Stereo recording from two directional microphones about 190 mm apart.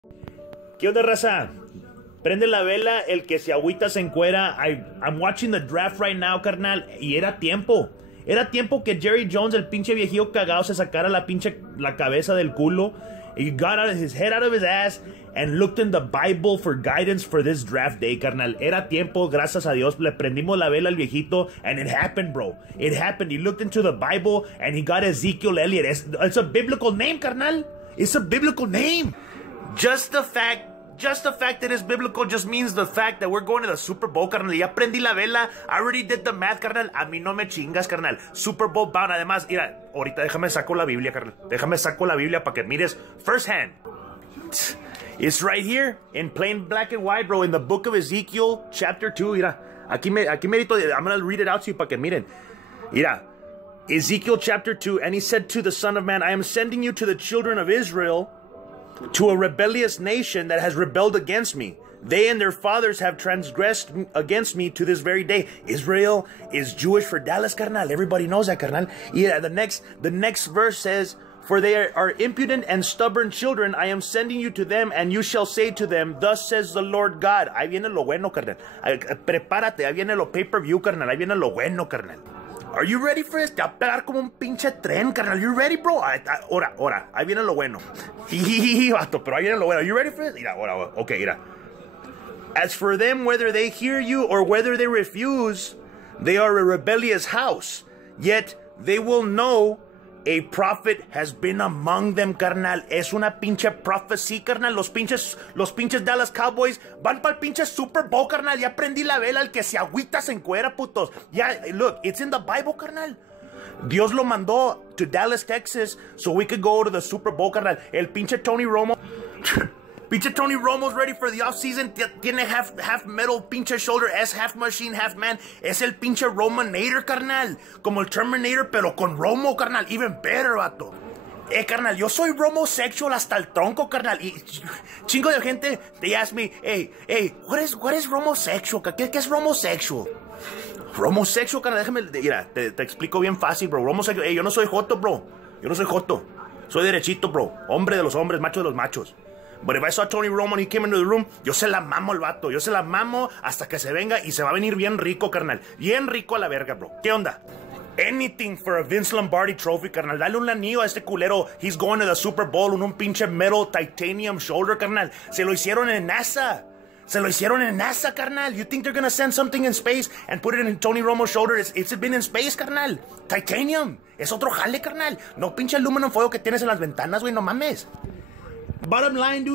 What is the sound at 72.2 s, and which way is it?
Speech, centre (ahead or behind).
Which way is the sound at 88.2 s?
Centre (ahead or behind).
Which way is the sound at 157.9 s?
Centre (ahead or behind).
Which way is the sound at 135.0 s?
5° right (ahead or behind).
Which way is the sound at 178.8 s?
35° left (ahead or behind).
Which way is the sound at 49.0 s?
Centre (ahead or behind).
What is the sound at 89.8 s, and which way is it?
A man's voice, 10° right (ahead or behind).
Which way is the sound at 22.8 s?
35° left (ahead or behind).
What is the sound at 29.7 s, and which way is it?
Speech, 5° right (ahead or behind).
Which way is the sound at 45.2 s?
10° right (ahead or behind).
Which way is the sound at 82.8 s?
10° right (ahead or behind).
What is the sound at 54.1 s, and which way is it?
A man's voice, 5° right (ahead or behind).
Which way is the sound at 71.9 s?
20° right (ahead or behind).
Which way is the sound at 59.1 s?
Centre (ahead or behind).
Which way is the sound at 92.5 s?
Centre (ahead or behind).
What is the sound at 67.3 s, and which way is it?
Speech, 10° right (ahead or behind).